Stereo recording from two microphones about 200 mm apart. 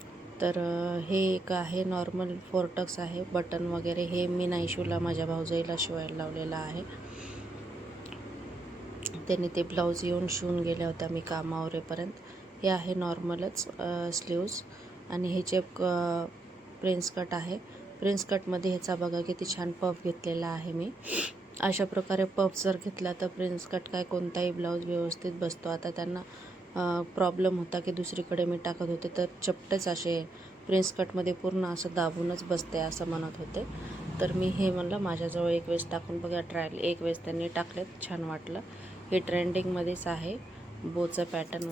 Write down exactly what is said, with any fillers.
तर हे एक आहे नॉर्मल फोर्टक्स आहे. बटन वगैरे हे मी नाही शिवला, माझ्या भाऊजाईला शिवायला लावलेला आहे. त्याने ते ब्लाऊज येऊन शिवून गेल्या होत्या मी कामावरेपर्यंत. हे आहे नॉर्मलच स्लीव्ज आणि ह्याचे प्रिन्स कट आहे. प्रिन्स कटमध्ये ह्याचा बघा किती छान पफ घेतलेला आहे मी. अशा प्रकारे पफ जर घेतला तर प्रिन्स कट काय कोणताही ब्लाऊज व्यवस्थित बसतो. आता त्यांना प्रॉब्लेम होता की दुसरीकडे मी टाकत होते तर चपटेच असे प्रिन्स कटमध्ये पूर्ण असं दाबूनच बसते असं म्हणत होते. तर मी हे म्हणलं माझ्याजवळ एक वेळेस टाकून बघा ट्रायल. एक वेळेस त्यांनी टाकलेत, छान वाटलं. हे ट्रेंडिंगमध्येच आहे बोचा पॅटर्न.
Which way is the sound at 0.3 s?
10° right (ahead or behind).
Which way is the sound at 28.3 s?
10° right (ahead or behind).